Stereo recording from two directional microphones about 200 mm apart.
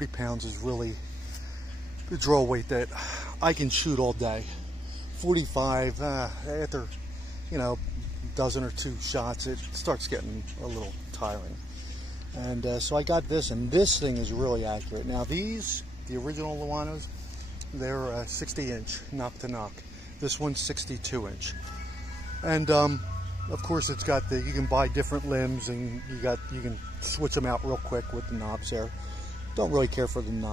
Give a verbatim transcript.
three pounds is really the draw weight that I can shoot all day. forty-five, uh, after, you know, a dozen or two shots, it starts getting a little tiring. And uh, so I got this, and this thing is really accurate. Now these, the original Luanos, they're uh, sixty inch knock to knock. This one's sixty-two inch. And um, of course it's got the, you can buy different limbs, and you got, you can switch them out real quick with the knobs there. Don't really care for the knobs.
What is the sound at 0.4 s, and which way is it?
Speech, 15° right (ahead or behind).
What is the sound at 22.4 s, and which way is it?
Speech, 15° right (ahead or behind).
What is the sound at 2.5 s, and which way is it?
Speech, 5° right (ahead or behind).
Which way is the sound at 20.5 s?
60° right (ahead or behind).